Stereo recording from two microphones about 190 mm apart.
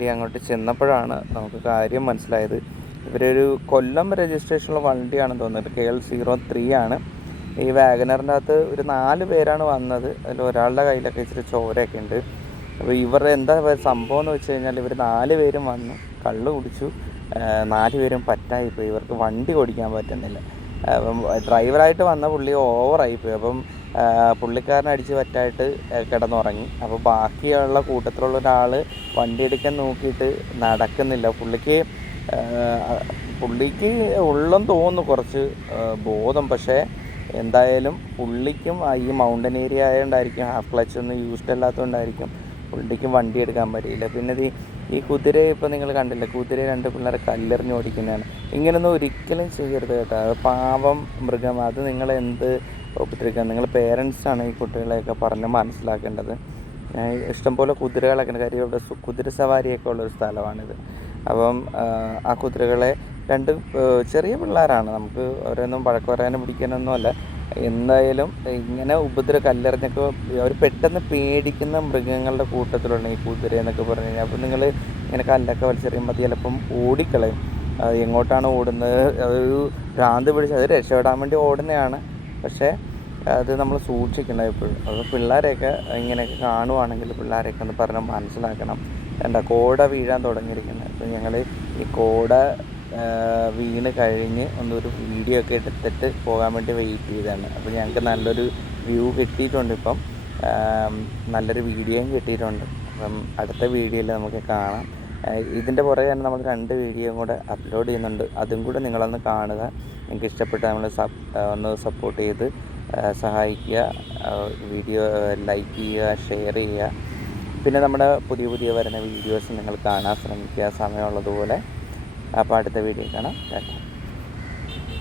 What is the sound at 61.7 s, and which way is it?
Speech, 10° right (ahead or behind).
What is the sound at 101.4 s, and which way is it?
Speech, 20° left (ahead or behind).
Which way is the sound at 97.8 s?
20° left (ahead or behind).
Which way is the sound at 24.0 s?
15° right (ahead or behind).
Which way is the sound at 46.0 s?
25° left (ahead or behind).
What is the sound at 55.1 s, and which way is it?
Speech, 10° right (ahead or behind).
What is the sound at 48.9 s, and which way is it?
Speech, 20° left (ahead or behind).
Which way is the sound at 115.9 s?
20° left (ahead or behind).